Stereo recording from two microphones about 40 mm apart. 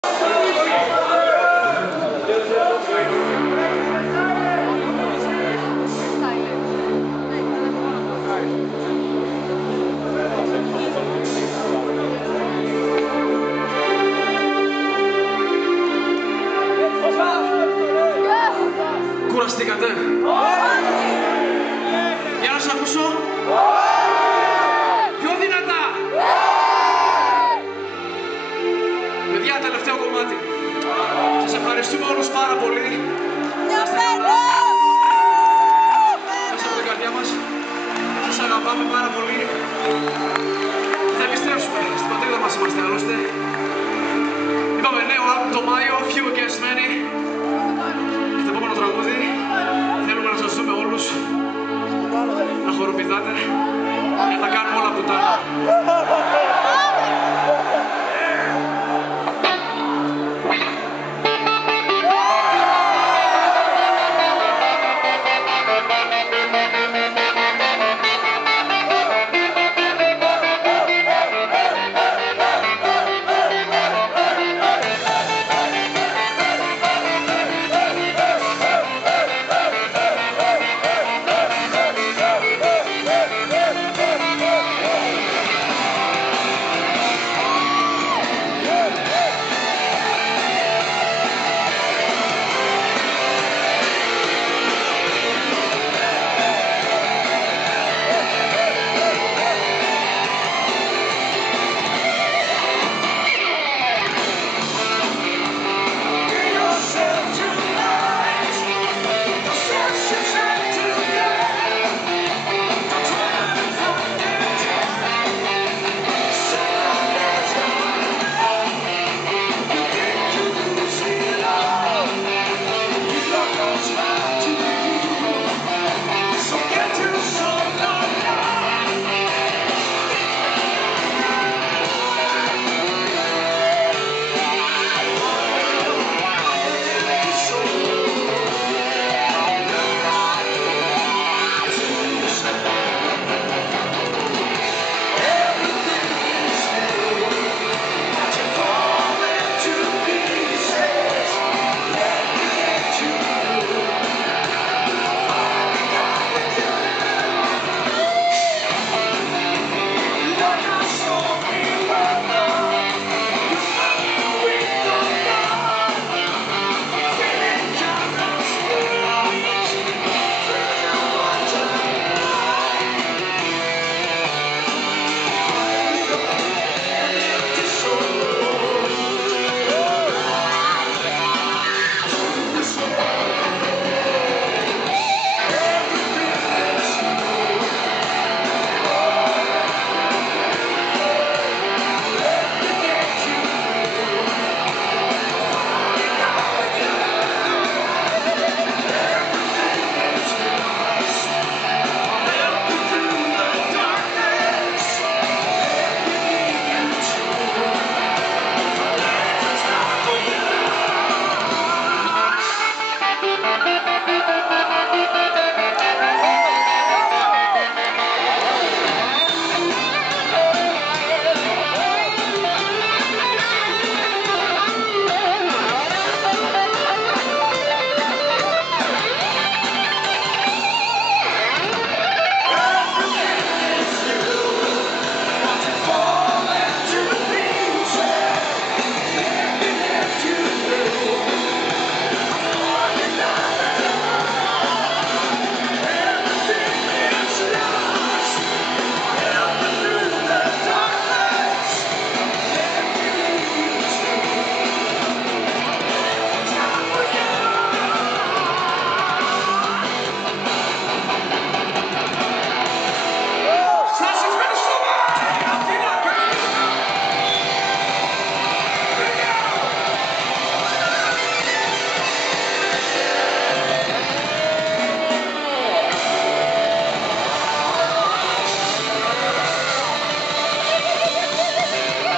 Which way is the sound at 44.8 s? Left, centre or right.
Centre.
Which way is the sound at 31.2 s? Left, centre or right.
Centre.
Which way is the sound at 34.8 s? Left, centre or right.
Centre.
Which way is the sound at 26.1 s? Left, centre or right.
Centre.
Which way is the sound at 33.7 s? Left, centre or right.
Centre.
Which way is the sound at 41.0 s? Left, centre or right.
Centre.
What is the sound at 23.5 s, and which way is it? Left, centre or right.
Crowd, centre.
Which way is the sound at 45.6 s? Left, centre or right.
Centre.